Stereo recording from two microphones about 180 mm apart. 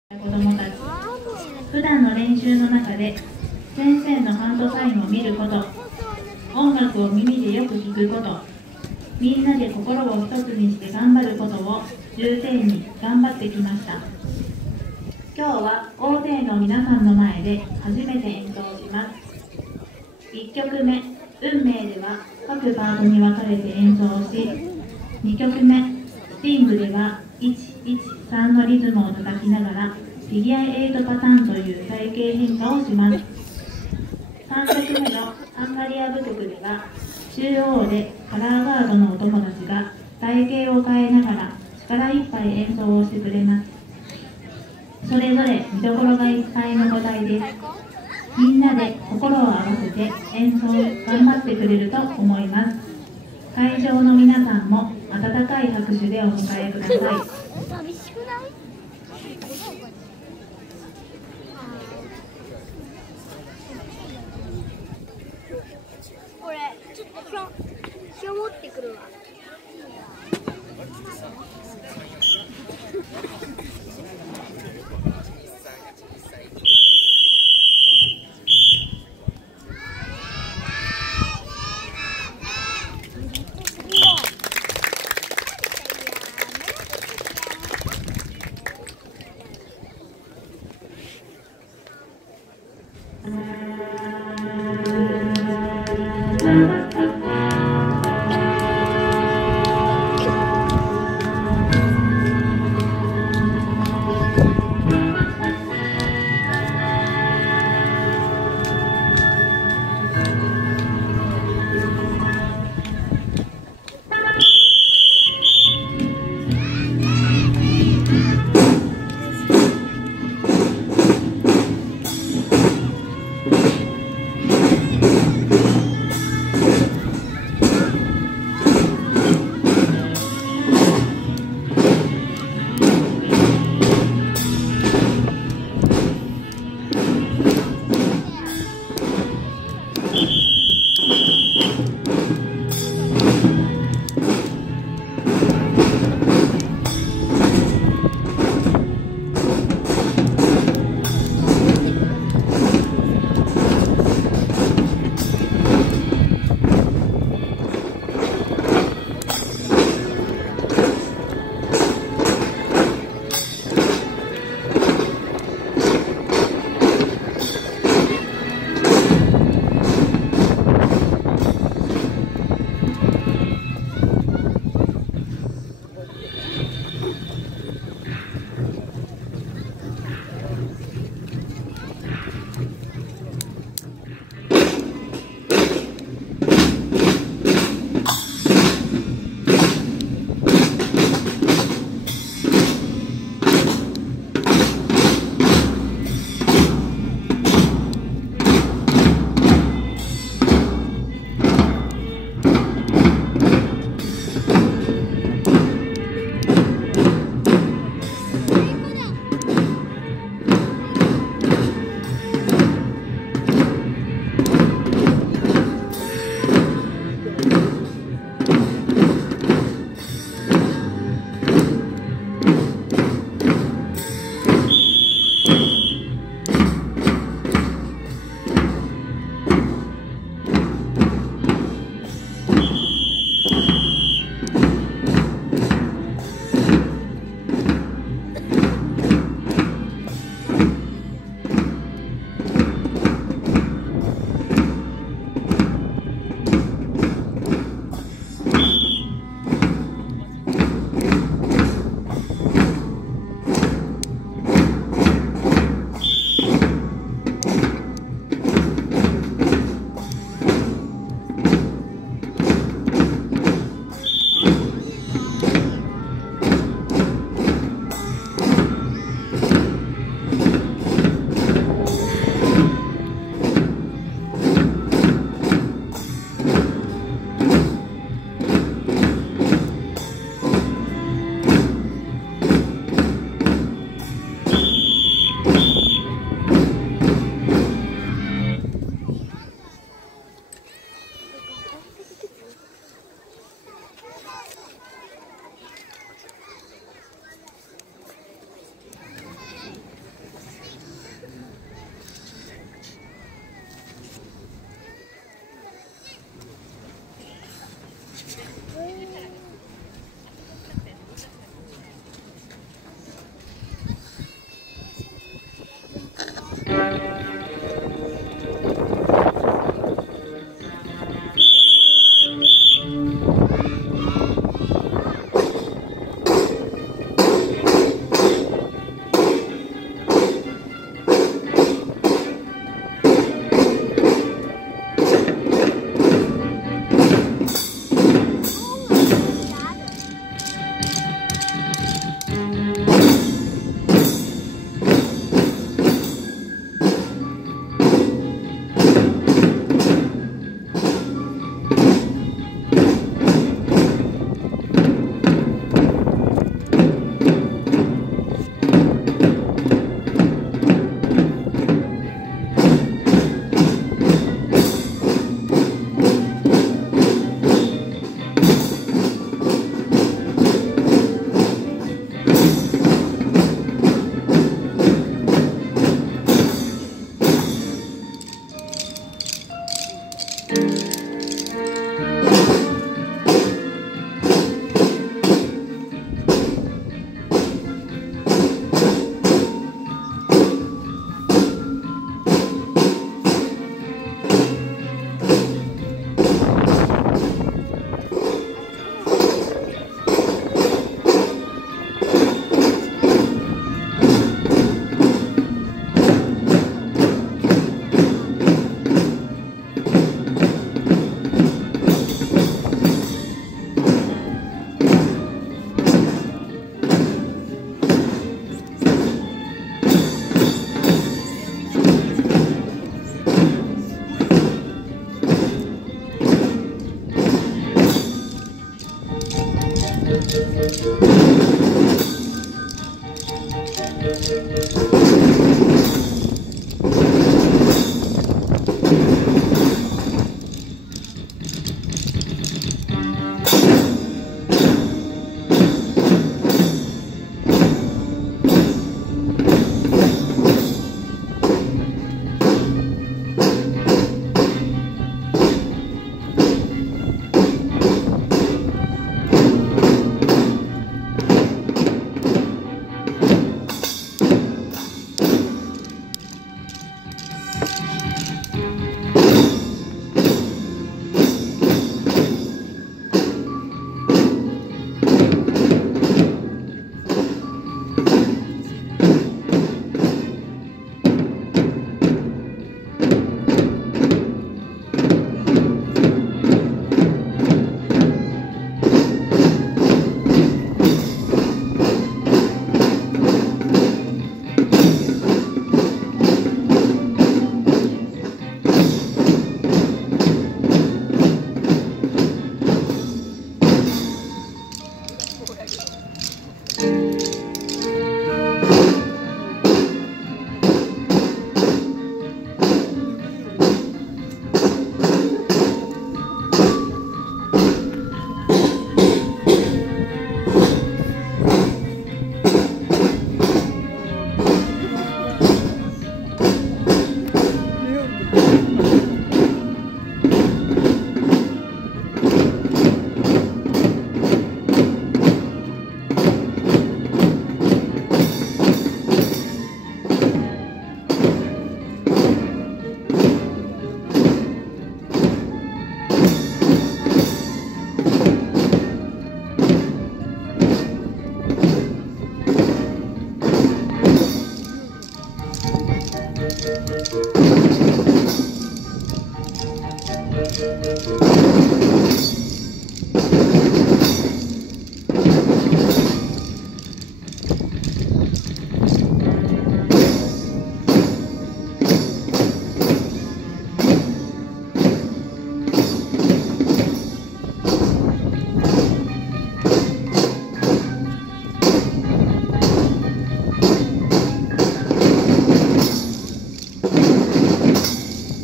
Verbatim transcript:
子どもたち、普段の練習の中で先生のハンドサインを見ること、音楽を耳でよく聞くこと、みんなで心を一つにして頑張ることを重点に頑張ってきました。今日は大勢の皆さんの前で初めて演奏します。いっきょくめ、運命では各パートに分かれて演奏し、にきょくめ、スティングではいちいちさんのリズムを叩きながらフィギュアエイトパターンという体型変化をします。さんきょくめのハンガリア舞曲では中央でカラーガードのお友達が体型を変えながら力いっぱい演奏をしてくれます。それぞれ見どころがいっぱいの舞台です。みんなで心を合わせて演奏を頑張ってくれると思います。会場の皆さんも温かい拍手でお迎えください。寂しくない？これちょっとひょひょ持ってくるわ。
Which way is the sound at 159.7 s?
15° left (ahead or behind).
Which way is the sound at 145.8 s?
10° left (ahead or behind).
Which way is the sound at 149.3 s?
10° left (ahead or behind).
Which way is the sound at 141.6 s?
10° left (ahead or behind).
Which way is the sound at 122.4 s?
15° left (ahead or behind).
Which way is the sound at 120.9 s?
10° left (ahead or behind).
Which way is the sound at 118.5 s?
10° left (ahead or behind).